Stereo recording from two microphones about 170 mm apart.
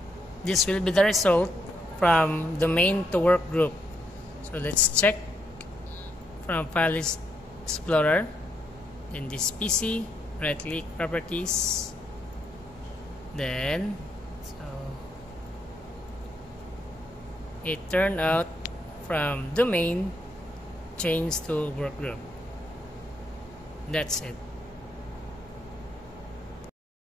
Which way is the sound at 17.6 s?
10° left (ahead or behind).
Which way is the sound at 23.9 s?
5° left (ahead or behind).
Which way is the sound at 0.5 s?
5° left (ahead or behind).